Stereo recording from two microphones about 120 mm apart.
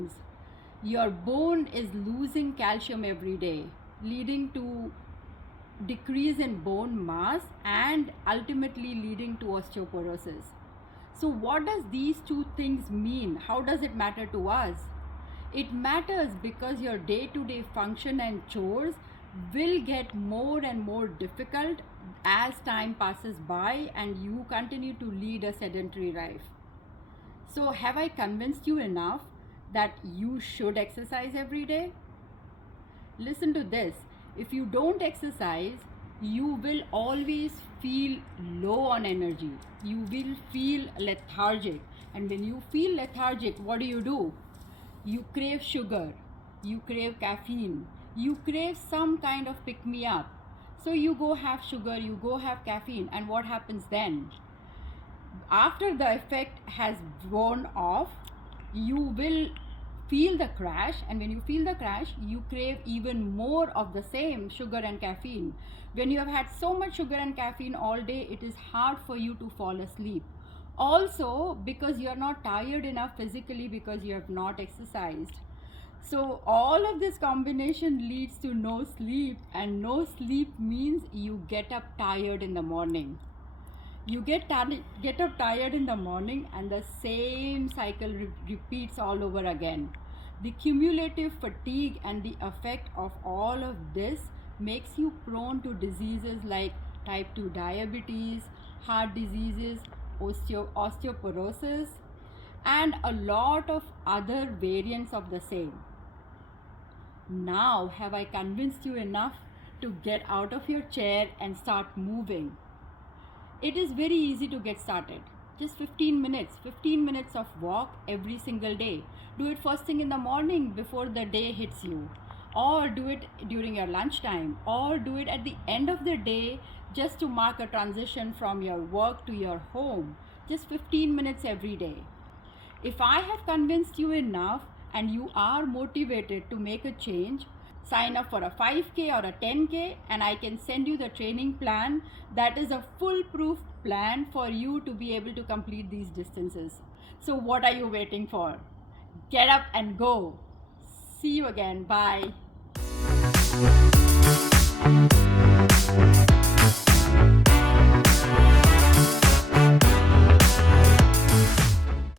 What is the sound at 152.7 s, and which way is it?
Music, centre (ahead or behind).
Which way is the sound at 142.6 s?
20° right (ahead or behind).